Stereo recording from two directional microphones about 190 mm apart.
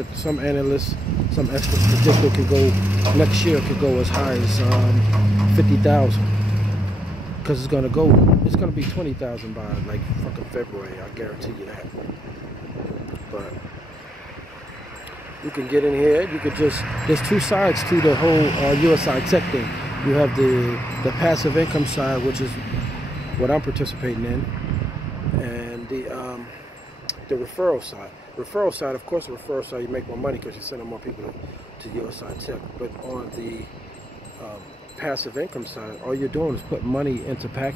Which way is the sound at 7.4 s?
Centre (ahead or behind).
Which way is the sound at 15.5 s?
5° right (ahead or behind).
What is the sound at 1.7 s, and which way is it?
Speech, 15° right (ahead or behind).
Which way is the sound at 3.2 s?
Centre (ahead or behind).